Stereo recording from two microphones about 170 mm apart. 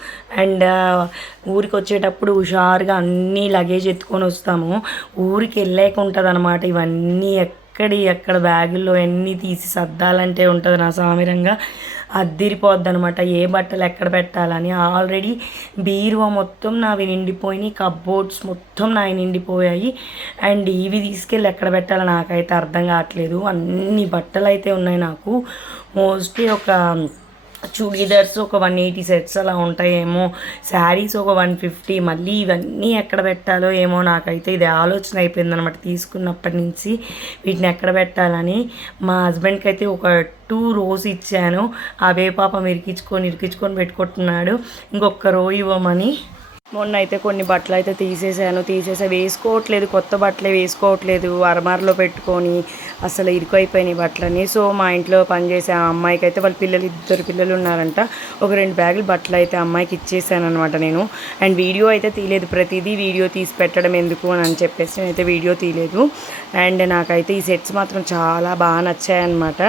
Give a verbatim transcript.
And ఊరికి వచ్చేటప్పుడు హుషారుగా అన్నీ లగేజ్ ఎత్తుకొని వస్తాము. ఊరికి వెళ్ళాక ఉంటుంది అనమాట ఇవన్నీ ఎక్కడి ఎక్కడ బ్యాగుల్లో అన్నీ తీసి సర్దాలంటే ఉంటుంది నా సామిరంగా అద్దిరిపోద్ది అనమాట ఏ బట్టలు ఎక్కడ పెట్టాలని. ఆల్రెడీ బీరువా మొత్తం నావి నిండిపోయినాయి, కప్బోర్డ్స్ మొత్తం నావి నిండిపోయాయి. అండ్ ఇవి తీసుకెళ్ళి ఎక్కడ పెట్టాలో నాకైతే అర్థం కావట్లేదు. అన్ని బట్టలు అయితే ఉన్నాయి నాకు. మోస్ట్లీ ఒక చూడీదార్స్ ఒక వన్ ఎయిటీ సెట్స్ అలా ఉంటాయేమో, శారీస్ ఒక వన్ ఫిఫ్టీ. మళ్ళీ ఇవన్నీ ఎక్కడ పెట్టాలో ఏమో నాకైతే ఇది ఆలోచన అయిపోయింది అనమాట తీసుకున్నప్పటి నుంచి వీటిని ఎక్కడ పెట్టాలని. మా హస్బెండ్కి అయితే ఒక టూ రోస్ ఇచ్చాను, అవే పాపం ఇరికించుకొని ఇరికించుకొని పెట్టుకుంటున్నాడు. ఇంకొక రో ఇవ్వమని. మొన్న అయితే కొన్ని బట్టలు అయితే తీసేసాను, తీసేసా వేసుకోవట్లేదు, కొత్త బట్టలే వేసుకోవట్లేదు, అరమార్లో పెట్టుకొని అసలు ఇరుకైపోయినాయి బట్టలని. సో మా ఇంట్లో పనిచేసే ఆ అమ్మాయికి అయితే వాళ్ళ పిల్లలు ఇద్దరు పిల్లలు ఉన్నారంట, ఒక రెండు బ్యాగులు బట్టలు అయితే అమ్మాయికి ఇచ్చేసాను అనమాట నేను. అండ్ వీడియో అయితే తీయలేదు, ప్రతిదీ వీడియో తీసి పెట్టడం ఎందుకు అని చెప్పేసి నేనైతే వీడియో తీయలేదు. అండ్ నాకైతే ఈ సెట్స్ మాత్రం చాలా బాగా నచ్చాయన్నమాట.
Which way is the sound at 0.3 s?
5° right (ahead or behind).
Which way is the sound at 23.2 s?
15° right (ahead or behind).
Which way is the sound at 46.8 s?
10° right (ahead or behind).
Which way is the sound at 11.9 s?
15° right (ahead or behind).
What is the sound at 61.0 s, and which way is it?
Speech, centre (ahead or behind).